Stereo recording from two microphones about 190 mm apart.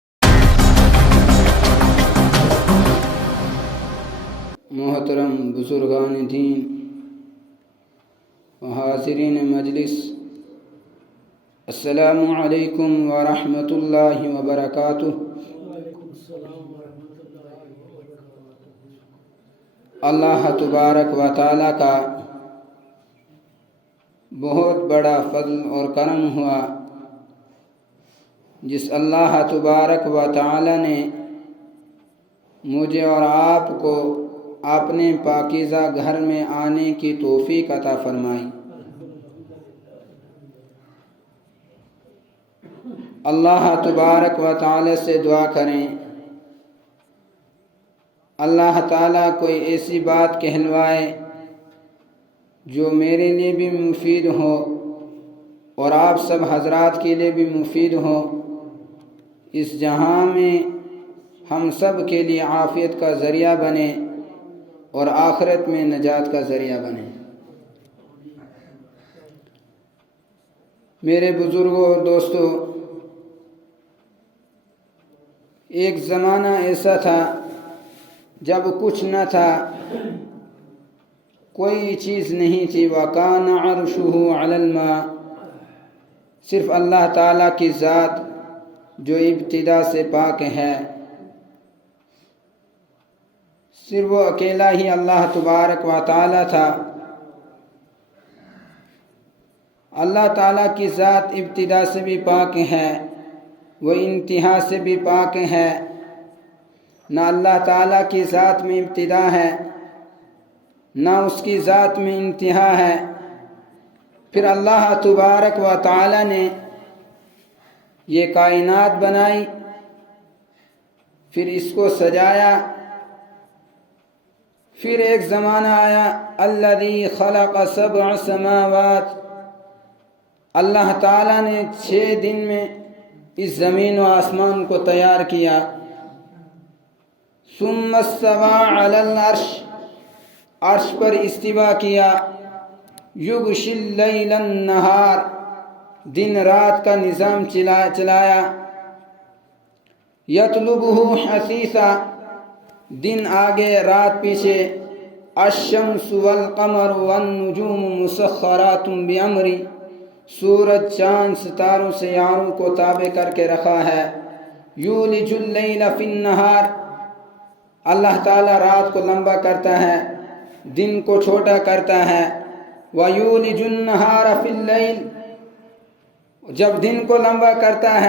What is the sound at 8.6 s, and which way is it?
Speech, 25° left (ahead or behind).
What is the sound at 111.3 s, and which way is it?
Speech, 30° left (ahead or behind).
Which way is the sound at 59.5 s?
25° left (ahead or behind).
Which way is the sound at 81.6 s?
25° left (ahead or behind).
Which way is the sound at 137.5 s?
30° left (ahead or behind).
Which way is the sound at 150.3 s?
25° left (ahead or behind).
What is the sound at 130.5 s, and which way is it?
Speech, 30° left (ahead or behind).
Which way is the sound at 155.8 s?
25° left (ahead or behind).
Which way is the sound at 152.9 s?
30° left (ahead or behind).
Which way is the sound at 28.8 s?
25° left (ahead or behind).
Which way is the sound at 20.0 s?
25° left (ahead or behind).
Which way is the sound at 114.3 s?
25° left (ahead or behind).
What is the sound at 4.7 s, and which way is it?
Speech, 20° left (ahead or behind).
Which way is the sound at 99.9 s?
25° left (ahead or behind).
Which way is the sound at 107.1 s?
25° left (ahead or behind).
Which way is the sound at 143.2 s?
30° left (ahead or behind).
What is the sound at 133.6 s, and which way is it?
Speech, 25° left (ahead or behind).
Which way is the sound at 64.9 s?
25° left (ahead or behind).